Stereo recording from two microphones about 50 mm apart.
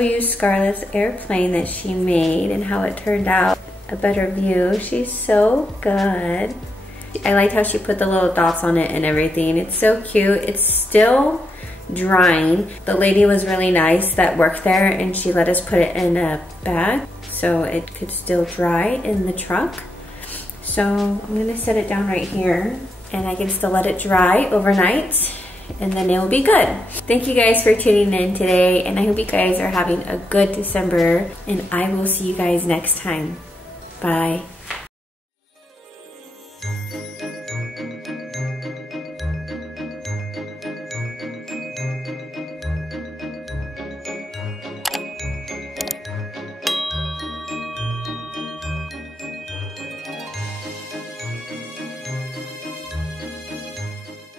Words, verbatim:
Use Scarlett's airplane that she made and how it turned out a better view. She's so good. I liked how she put the little dots on it and everything. It's so cute. It's still drying. The lady was really nice that worked there, and she let us put it in a bag so it could still dry in the trunk. So I'm gonna set it down right here, and I can still let it dry overnight, and then it will be good. Thank you guys for tuning in today, and I hope you guys are having a good December, and I will see you guys next time. Bye.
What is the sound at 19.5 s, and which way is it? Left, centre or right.
Speech, left.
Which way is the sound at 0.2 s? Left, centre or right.
Left.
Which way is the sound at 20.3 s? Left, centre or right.
Left.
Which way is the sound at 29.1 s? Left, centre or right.
Left.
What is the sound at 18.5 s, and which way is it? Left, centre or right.
A woman's voice, left.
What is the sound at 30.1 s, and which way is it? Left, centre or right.
A woman's voice, left.